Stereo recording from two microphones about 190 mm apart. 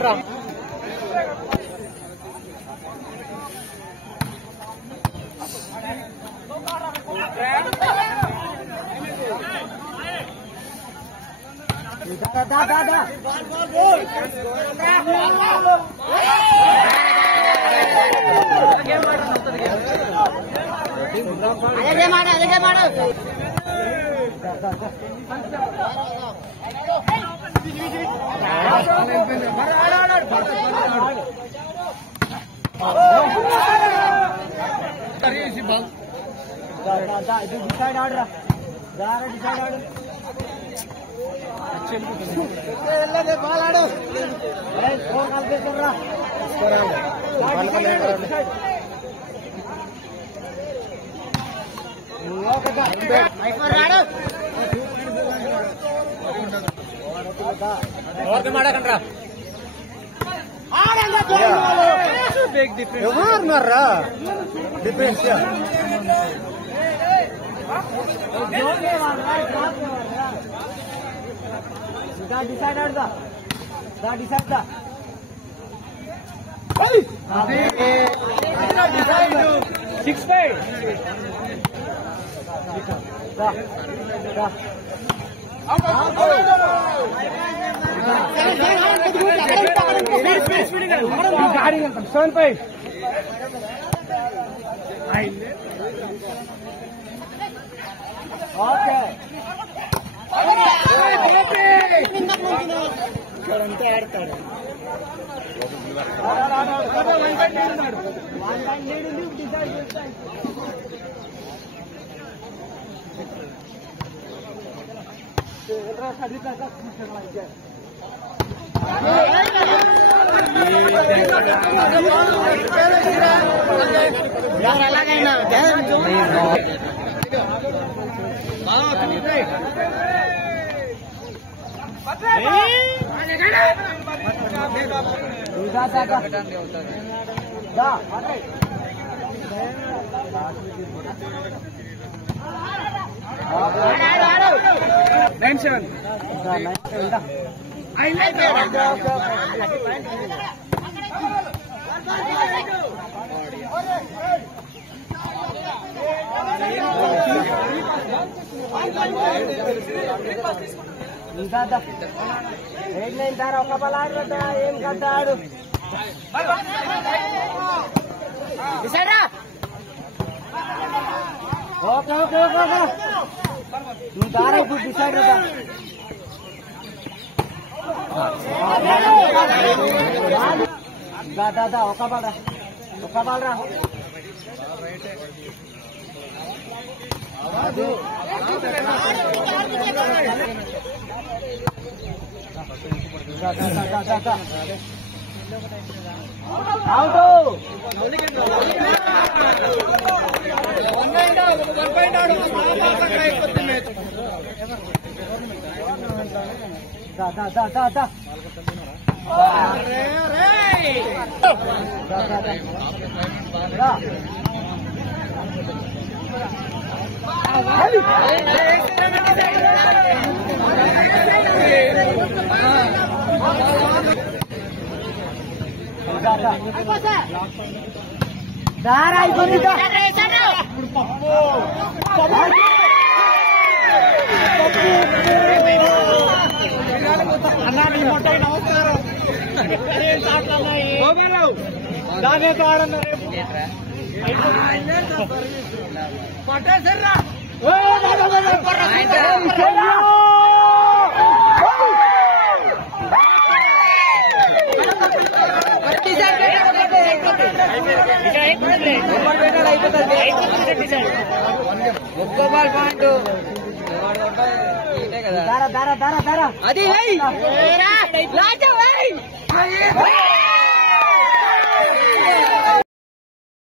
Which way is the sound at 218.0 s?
60° right (ahead or behind).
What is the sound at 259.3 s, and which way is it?
Chatter, 65° right (ahead or behind).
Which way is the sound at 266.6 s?
65° right (ahead or behind).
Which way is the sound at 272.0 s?
60° right (ahead or behind).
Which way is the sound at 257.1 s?
45° right (ahead or behind).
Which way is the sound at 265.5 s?
15° left (ahead or behind).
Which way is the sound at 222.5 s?
50° right (ahead or behind).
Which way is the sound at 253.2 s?
70° right (ahead or behind).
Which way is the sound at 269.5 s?
65° right (ahead or behind).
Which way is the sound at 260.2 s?
45° right (ahead or behind).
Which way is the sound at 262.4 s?
60° right (ahead or behind).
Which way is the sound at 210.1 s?
70° right (ahead or behind).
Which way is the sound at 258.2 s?
45° right (ahead or behind).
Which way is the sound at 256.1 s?
55° right (ahead or behind).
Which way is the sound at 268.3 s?
65° right (ahead or behind).